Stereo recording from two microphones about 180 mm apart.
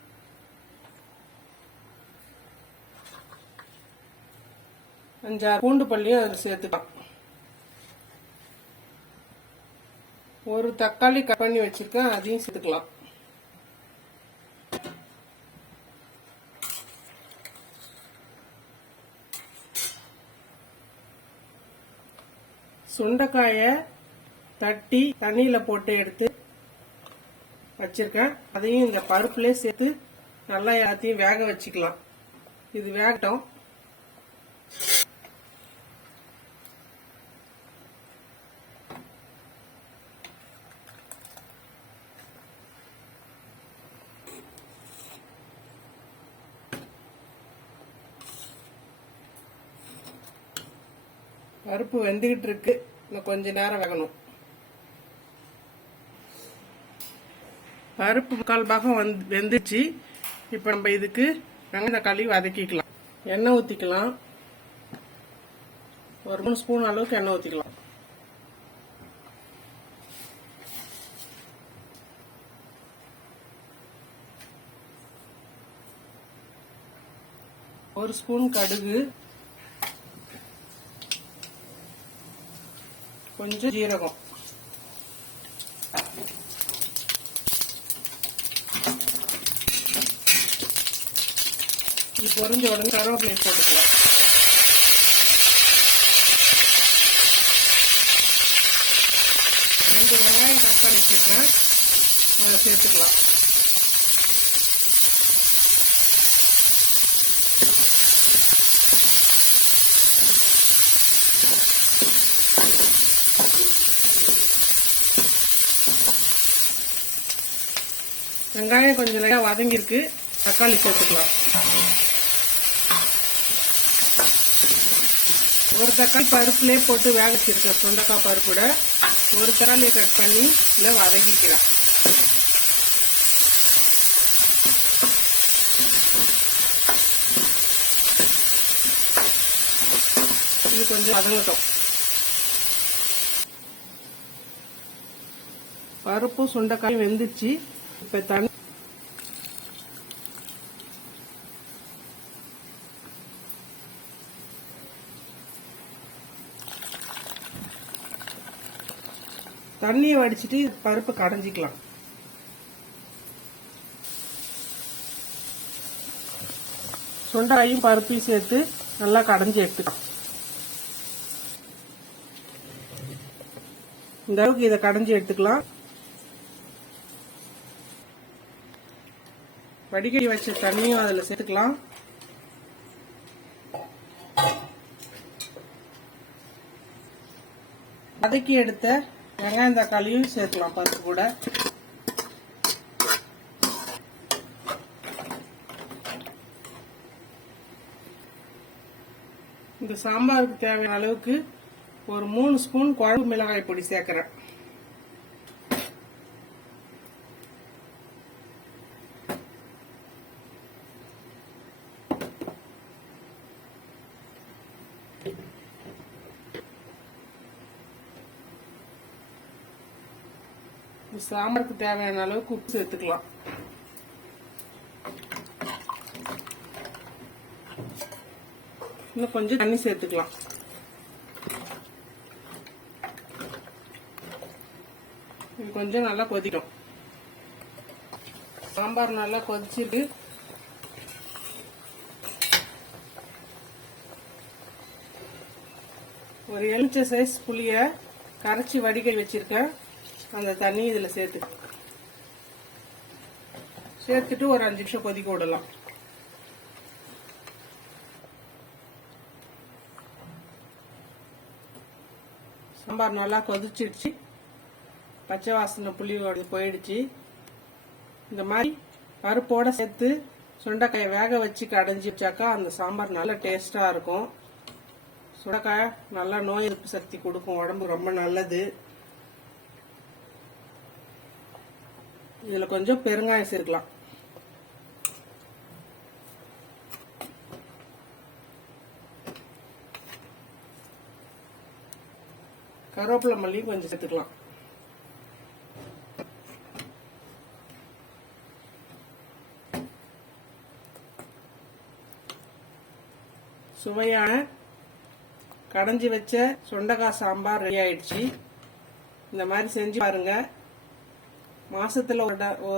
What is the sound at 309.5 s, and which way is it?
Speech, 35° left (ahead or behind).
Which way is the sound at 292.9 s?
40° left (ahead or behind).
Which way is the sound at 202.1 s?
45° left (ahead or behind).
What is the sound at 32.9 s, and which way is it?
Speech, 40° left (ahead or behind).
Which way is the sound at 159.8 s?
40° right (ahead or behind).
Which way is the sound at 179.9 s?
30° left (ahead or behind).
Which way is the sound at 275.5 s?
35° left (ahead or behind).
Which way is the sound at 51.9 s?
50° left (ahead or behind).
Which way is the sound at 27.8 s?
45° left (ahead or behind).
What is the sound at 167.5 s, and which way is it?
Speech, 25° right (ahead or behind).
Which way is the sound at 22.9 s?
45° left (ahead or behind).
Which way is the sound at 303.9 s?
35° left (ahead or behind).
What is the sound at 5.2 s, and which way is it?
Speech, 40° left (ahead or behind).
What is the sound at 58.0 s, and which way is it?
Speech, 25° left (ahead or behind).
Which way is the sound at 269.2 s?
35° left (ahead or behind).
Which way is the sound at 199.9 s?
40° left (ahead or behind).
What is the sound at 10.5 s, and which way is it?
Speech, 40° left (ahead or behind).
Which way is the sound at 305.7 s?
35° left (ahead or behind).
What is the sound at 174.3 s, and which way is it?
Speech, 35° right (ahead or behind).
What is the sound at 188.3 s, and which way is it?
Speech, 30° left (ahead or behind).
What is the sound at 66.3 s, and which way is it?
Speech, 30° left (ahead or behind).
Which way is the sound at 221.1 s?
35° left (ahead or behind).